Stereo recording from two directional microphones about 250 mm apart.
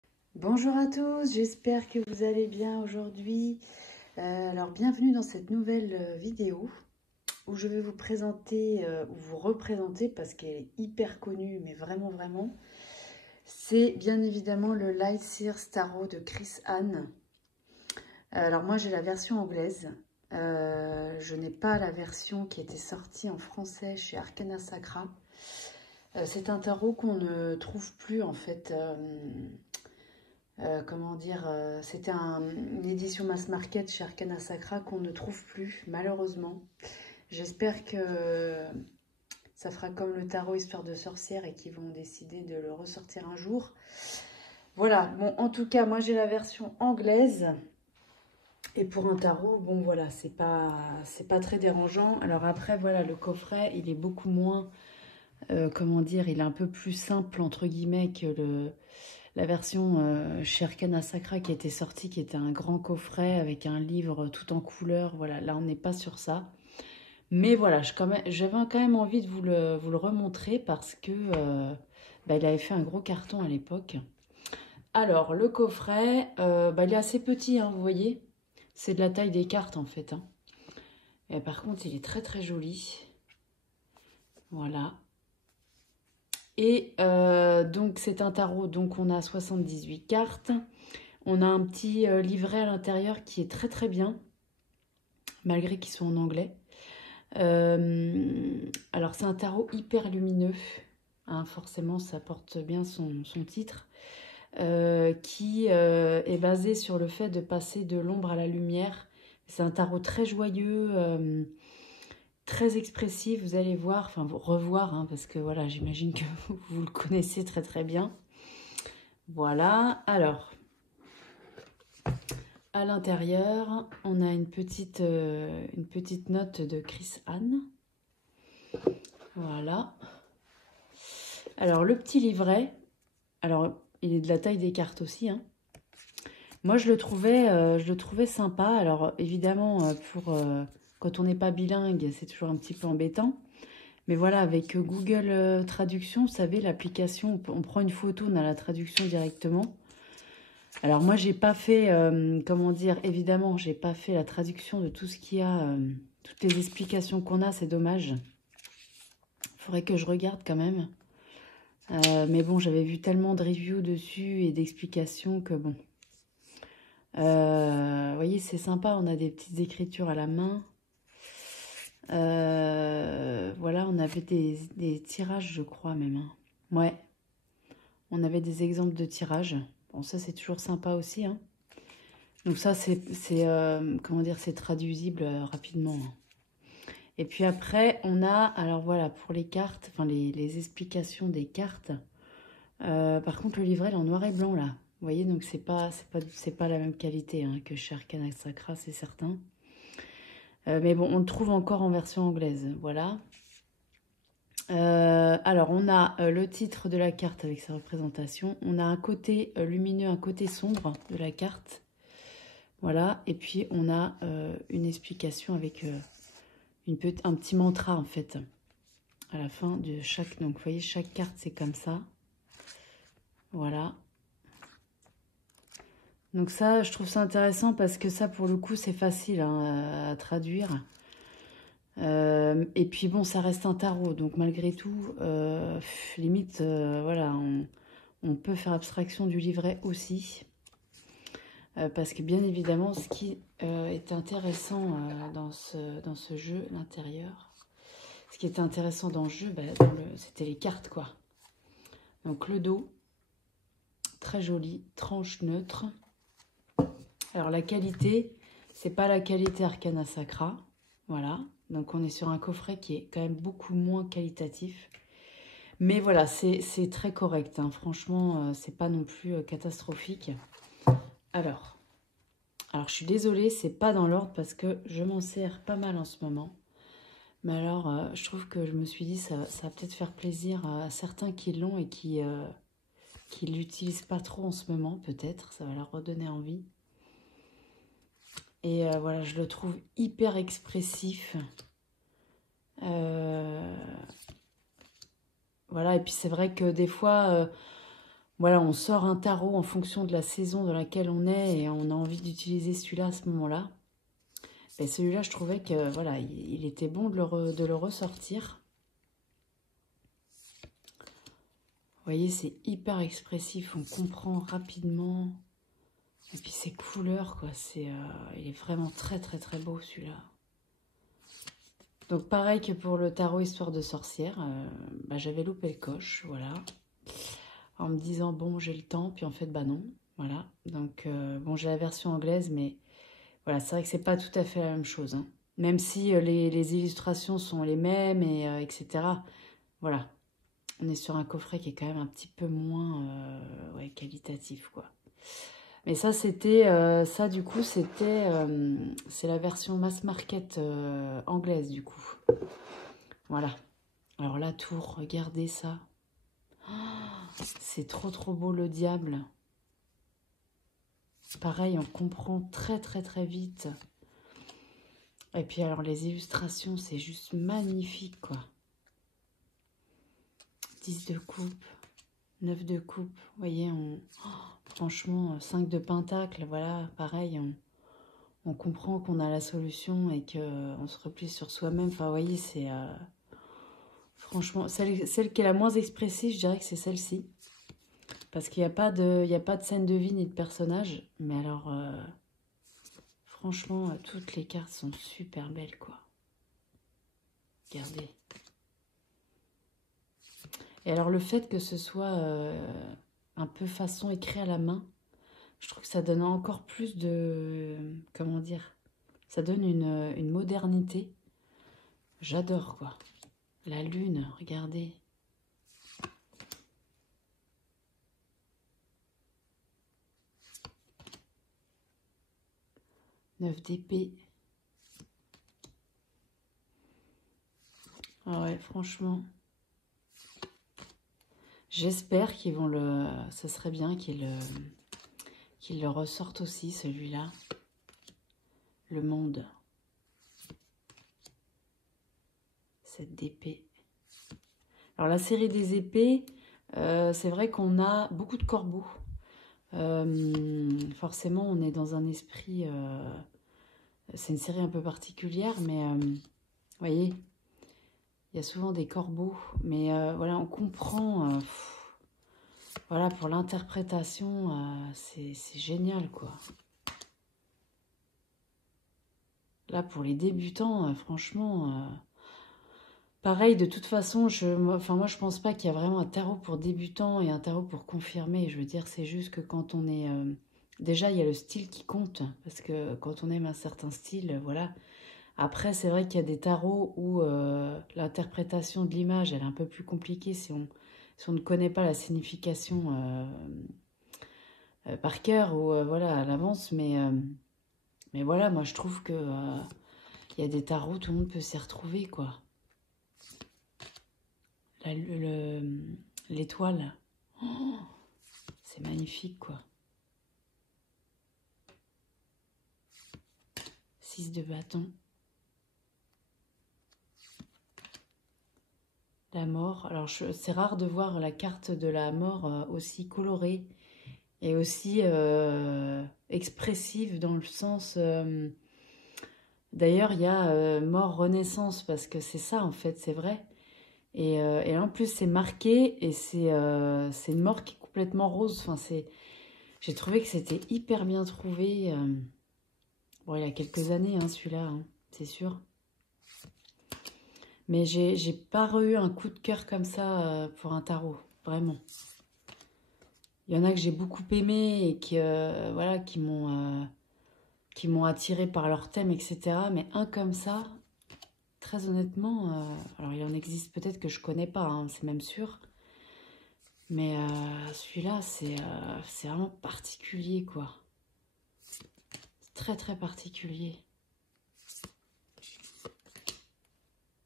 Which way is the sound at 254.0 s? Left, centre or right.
Left.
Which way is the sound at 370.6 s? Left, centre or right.
Left.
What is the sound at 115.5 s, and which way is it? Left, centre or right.
Speech, left.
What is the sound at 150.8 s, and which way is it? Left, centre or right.
Speech, left.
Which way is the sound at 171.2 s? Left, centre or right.
Left.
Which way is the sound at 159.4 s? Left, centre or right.
Left.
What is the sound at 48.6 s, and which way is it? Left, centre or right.
A woman's voice, left.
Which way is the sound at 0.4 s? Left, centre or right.
Centre.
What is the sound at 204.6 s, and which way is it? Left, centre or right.
Speech, left.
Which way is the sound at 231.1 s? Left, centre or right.
Left.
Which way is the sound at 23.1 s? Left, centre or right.
Centre.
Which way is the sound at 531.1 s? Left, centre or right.
Left.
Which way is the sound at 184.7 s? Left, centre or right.
Left.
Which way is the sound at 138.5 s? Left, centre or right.
Left.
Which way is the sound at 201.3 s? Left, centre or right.
Left.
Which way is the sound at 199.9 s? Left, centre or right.
Left.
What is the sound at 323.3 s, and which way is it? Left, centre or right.
Speech, left.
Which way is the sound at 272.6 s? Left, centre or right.
Left.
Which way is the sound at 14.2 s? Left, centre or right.
Centre.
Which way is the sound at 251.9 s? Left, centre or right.
Left.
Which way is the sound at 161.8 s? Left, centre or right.
Left.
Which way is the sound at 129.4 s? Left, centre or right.
Left.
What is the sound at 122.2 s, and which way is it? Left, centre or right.
Speech, left.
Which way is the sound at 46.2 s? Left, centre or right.
Centre.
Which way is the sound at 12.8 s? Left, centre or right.
Centre.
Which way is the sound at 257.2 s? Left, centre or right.
Left.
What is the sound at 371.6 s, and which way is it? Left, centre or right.
Speech, left.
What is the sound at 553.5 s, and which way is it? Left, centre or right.
Speech, left.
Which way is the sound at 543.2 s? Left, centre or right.
Left.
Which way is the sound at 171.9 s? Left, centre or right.
Left.